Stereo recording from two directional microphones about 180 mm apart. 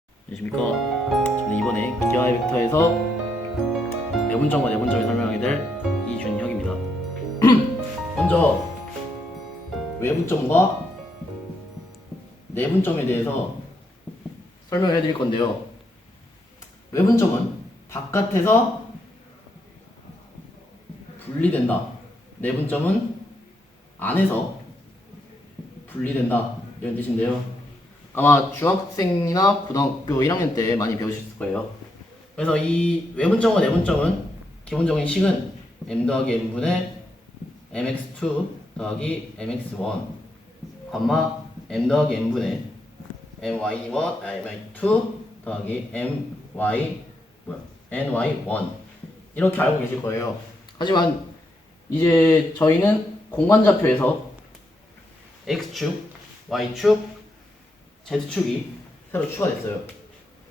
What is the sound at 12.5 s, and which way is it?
Speech, 10° left (ahead or behind).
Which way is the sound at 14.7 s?
20° left (ahead or behind).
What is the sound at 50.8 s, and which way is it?
A man's voice, 25° left (ahead or behind).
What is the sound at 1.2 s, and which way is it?
Speech, 10° left (ahead or behind).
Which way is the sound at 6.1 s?
5° left (ahead or behind).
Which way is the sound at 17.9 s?
15° left (ahead or behind).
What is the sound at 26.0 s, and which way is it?
A man's voice, 10° left (ahead or behind).